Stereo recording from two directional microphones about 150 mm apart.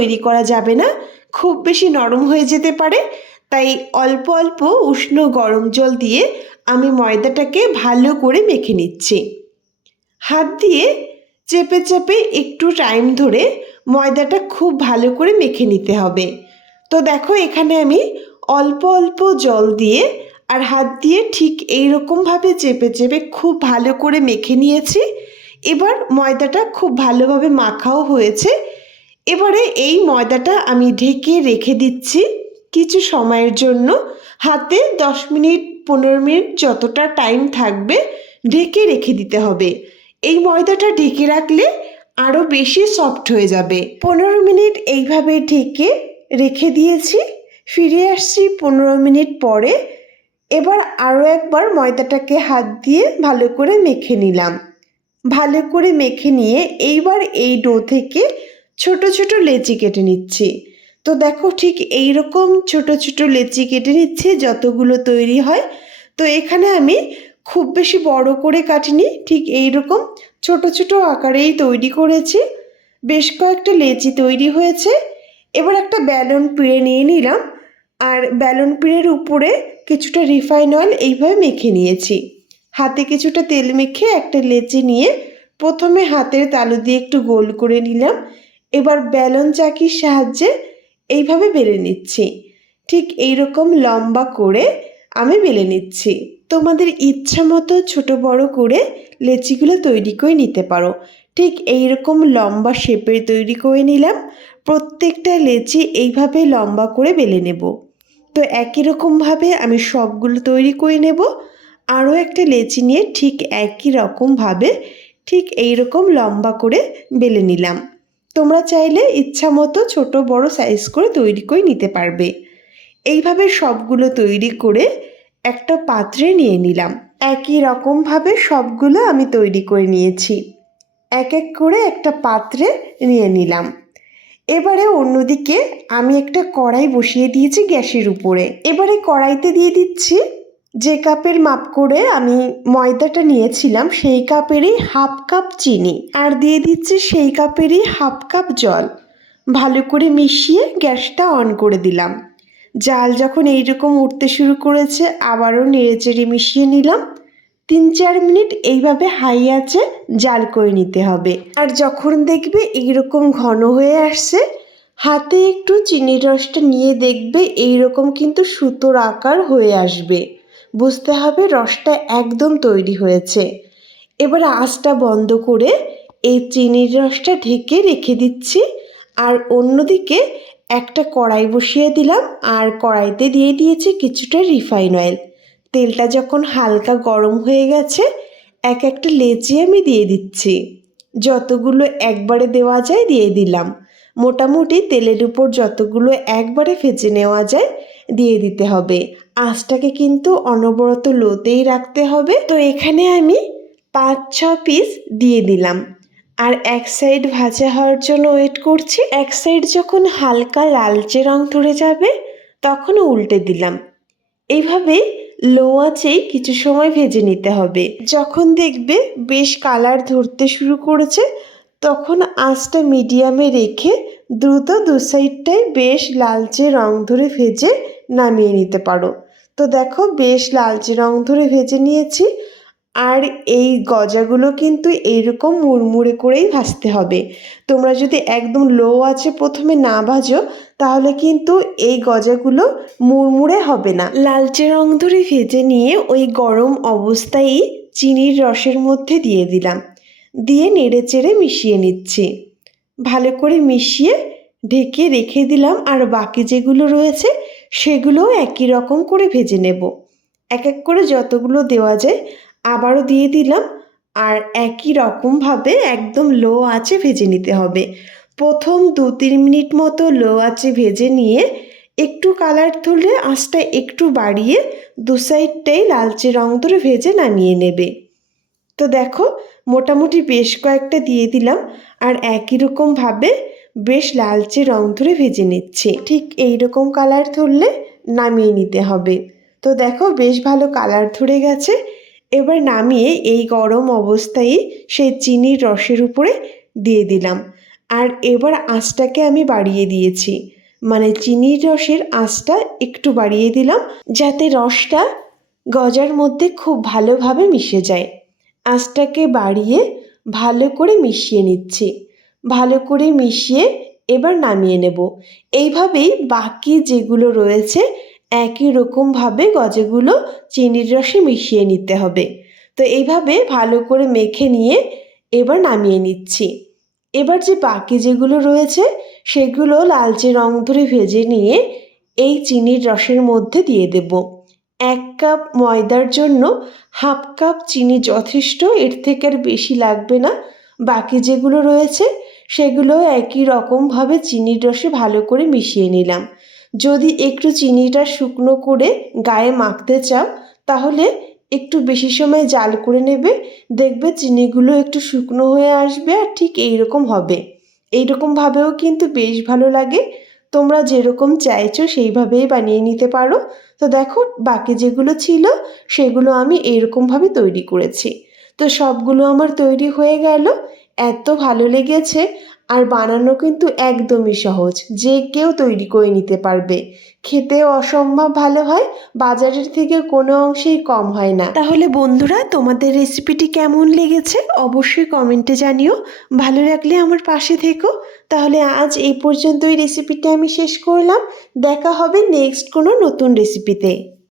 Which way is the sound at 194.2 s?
25° right (ahead or behind).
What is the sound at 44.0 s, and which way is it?
Speech, 40° right (ahead or behind).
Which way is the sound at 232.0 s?
25° right (ahead or behind).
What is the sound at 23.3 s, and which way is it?
Speech, 45° right (ahead or behind).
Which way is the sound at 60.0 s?
35° right (ahead or behind).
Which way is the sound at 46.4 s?
35° right (ahead or behind).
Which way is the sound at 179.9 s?
45° right (ahead or behind).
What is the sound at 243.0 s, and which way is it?
Speech, 10° right (ahead or behind).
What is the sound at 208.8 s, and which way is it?
A woman's voice, 55° right (ahead or behind).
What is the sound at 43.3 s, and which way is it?
Speech, 70° right (ahead or behind).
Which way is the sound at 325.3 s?
30° right (ahead or behind).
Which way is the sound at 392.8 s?
45° right (ahead or behind).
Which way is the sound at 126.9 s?
35° right (ahead or behind).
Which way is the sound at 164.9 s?
35° right (ahead or behind).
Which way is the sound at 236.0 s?
35° right (ahead or behind).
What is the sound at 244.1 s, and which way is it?
Speech, 55° right (ahead or behind).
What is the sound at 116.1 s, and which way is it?
A woman's voice, 50° right (ahead or behind).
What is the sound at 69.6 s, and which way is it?
A woman's voice, 40° right (ahead or behind).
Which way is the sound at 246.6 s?
30° right (ahead or behind).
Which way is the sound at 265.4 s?
50° right (ahead or behind).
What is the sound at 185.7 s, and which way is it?
A woman's voice, 40° right (ahead or behind).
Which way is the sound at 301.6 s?
40° right (ahead or behind).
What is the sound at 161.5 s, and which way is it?
A woman's voice, 30° right (ahead or behind).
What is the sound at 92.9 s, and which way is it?
A woman's voice, 40° right (ahead or behind).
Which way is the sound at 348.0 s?
35° right (ahead or behind).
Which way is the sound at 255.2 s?
40° right (ahead or behind).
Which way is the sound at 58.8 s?
55° right (ahead or behind).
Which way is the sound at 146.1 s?
40° right (ahead or behind).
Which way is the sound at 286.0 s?
35° right (ahead or behind).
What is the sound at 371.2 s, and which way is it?
A woman's voice, 30° right (ahead or behind).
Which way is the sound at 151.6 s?
50° right (ahead or behind).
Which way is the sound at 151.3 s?
35° right (ahead or behind).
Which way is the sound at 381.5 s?
55° right (ahead or behind).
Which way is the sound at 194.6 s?
40° right (ahead or behind).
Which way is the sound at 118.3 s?
40° right (ahead or behind).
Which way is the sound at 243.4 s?
15° right (ahead or behind).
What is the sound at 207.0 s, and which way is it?
Speech, 55° right (ahead or behind).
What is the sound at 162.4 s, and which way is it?
A woman's voice, 25° right (ahead or behind).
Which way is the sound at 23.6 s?
65° right (ahead or behind).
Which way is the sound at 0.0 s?
45° right (ahead or behind).